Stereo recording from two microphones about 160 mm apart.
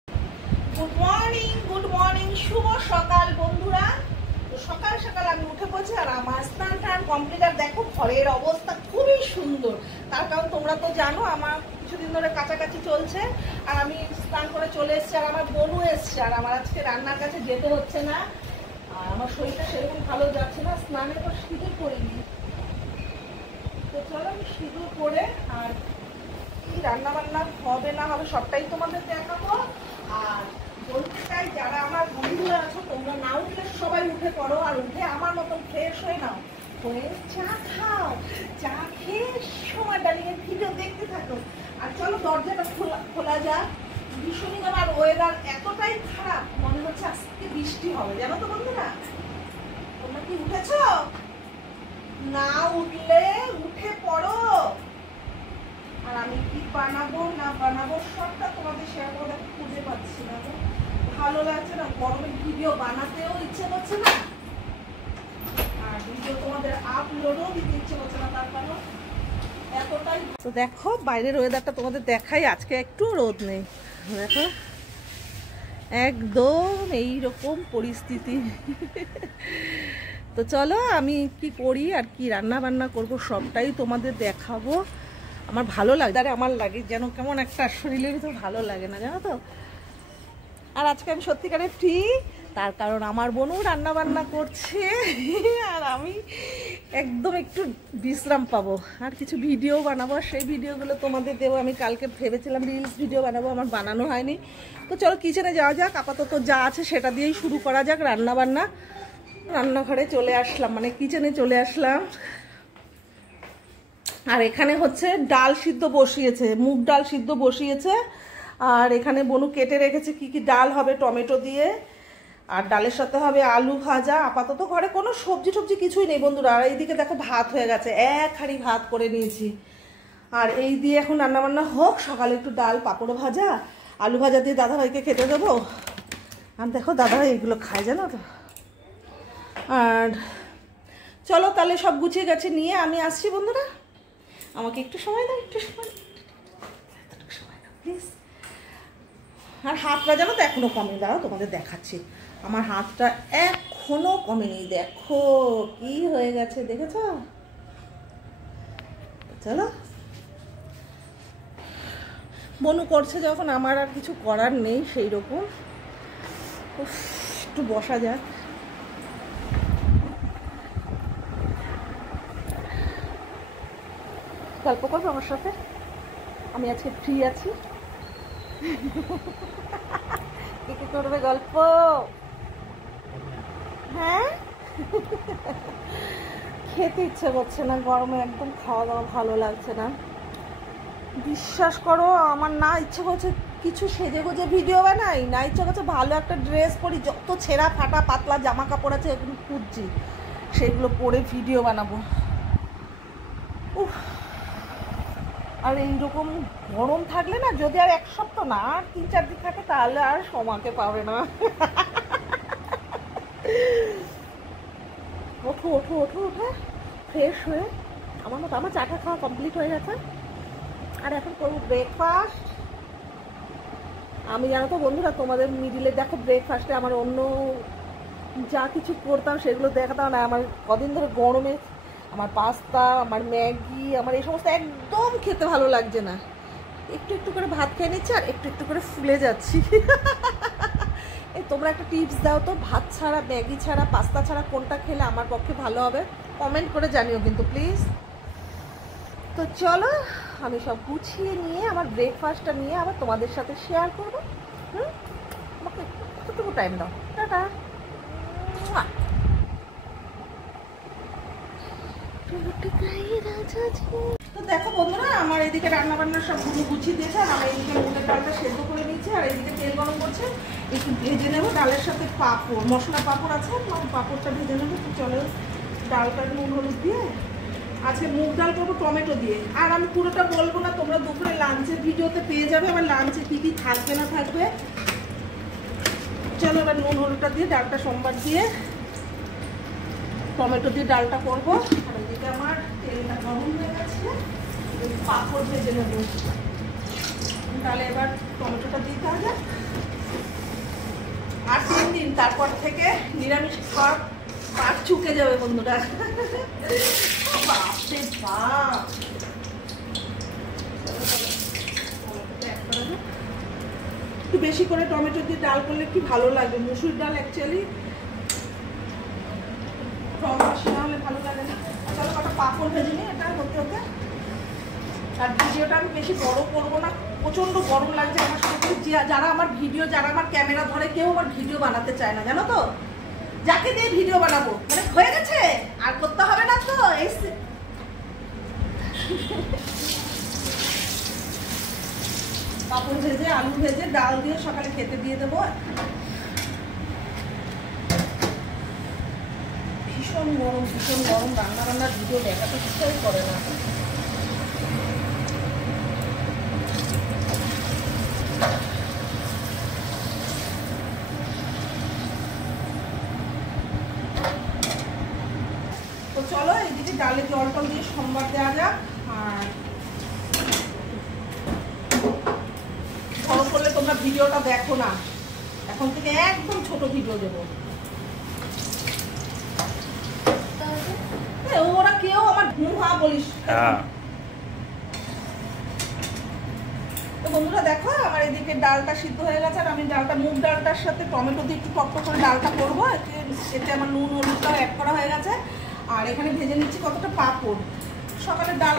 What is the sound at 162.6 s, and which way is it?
Speech, 35° right (ahead or behind).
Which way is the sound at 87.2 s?
5° right (ahead or behind).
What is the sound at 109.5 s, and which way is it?
A woman's voice, 15° right (ahead or behind).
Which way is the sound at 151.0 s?
20° right (ahead or behind).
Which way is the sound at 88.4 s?
5° left (ahead or behind).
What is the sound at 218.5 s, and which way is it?
A woman's voice, 15° right (ahead or behind).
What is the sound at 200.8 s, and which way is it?
A woman's voice, 10° right (ahead or behind).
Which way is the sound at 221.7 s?
15° right (ahead or behind).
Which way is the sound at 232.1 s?
15° right (ahead or behind).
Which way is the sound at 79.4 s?
10° right (ahead or behind).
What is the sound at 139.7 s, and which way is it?
A woman's voice, 5° right (ahead or behind).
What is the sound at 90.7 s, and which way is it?
A woman's voice, centre (ahead or behind).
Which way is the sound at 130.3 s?
5° right (ahead or behind).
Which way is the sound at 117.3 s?
5° left (ahead or behind).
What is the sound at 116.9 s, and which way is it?
A woman's voice, centre (ahead or behind).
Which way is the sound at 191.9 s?
10° right (ahead or behind).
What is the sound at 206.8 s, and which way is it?
A woman's voice, 5° right (ahead or behind).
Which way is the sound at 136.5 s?
20° right (ahead or behind).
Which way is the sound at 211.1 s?
15° right (ahead or behind).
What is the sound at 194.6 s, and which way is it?
A woman's voice, 15° right (ahead or behind).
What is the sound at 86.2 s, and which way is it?
A woman's voice, 5° left (ahead or behind).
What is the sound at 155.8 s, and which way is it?
A woman's voice, 40° right (ahead or behind).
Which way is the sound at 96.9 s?
10° right (ahead or behind).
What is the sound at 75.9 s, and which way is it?
A woman's voice, 5° right (ahead or behind).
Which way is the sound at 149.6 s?
5° right (ahead or behind).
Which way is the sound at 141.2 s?
5° right (ahead or behind).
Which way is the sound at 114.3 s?
10° right (ahead or behind).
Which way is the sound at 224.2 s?
15° right (ahead or behind).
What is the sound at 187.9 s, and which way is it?
A woman's voice, 20° right (ahead or behind).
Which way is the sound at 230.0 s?
15° right (ahead or behind).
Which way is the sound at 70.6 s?
5° left (ahead or behind).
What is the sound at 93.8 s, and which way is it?
A woman's voice, centre (ahead or behind).